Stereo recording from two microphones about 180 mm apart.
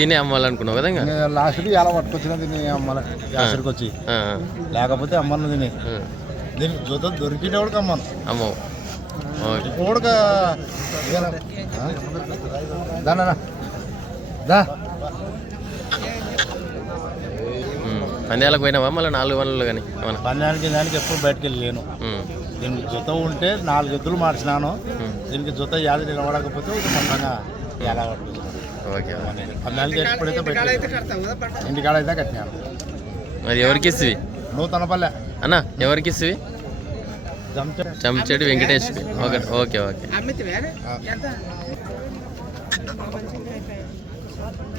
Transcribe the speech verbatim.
దీన్ని అమ్మాలనుకున్నావు కదా? ఇంకా లాస్ట్ ఎలా పట్టుకొచ్చిన దీన్ని అమ్మాలి యాసరికి వచ్చి, లేకపోతే అమ్మను దీన్ని దీన్ని జూత దొరికినవాడికి అమ్మను అమ్మవు కూడా దానా దా పందాలకు పోయినావా మళ్ళీ నాలుగు వనలు కానీ? పందానికి దానికి ఎప్పుడు బయటకు వెళ్ళి లేను. దీనికి జుత ఉంటే నాలుగు ఎద్దులు మార్చినాను. దీనికి జుత యాది నిలబడకపోతే సొంతంగా ఎలా పట్టుకొచ్చాను. ఓకే పందానికి ఎప్పుడైతే బయట ఇంటికాడ అయితే కట్టినాను. మరి ఎవరికి ఇస్తుంది? నూతనపల్లె అన్న ఎవరికి ఇస్తుంది? చంచెడి వెంకటేష్. Okay okay okay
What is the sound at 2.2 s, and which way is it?
Speech, 40° left (ahead or behind).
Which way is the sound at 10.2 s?
25° left (ahead or behind).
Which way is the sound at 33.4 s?
10° left (ahead or behind).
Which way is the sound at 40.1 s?
70° left (ahead or behind).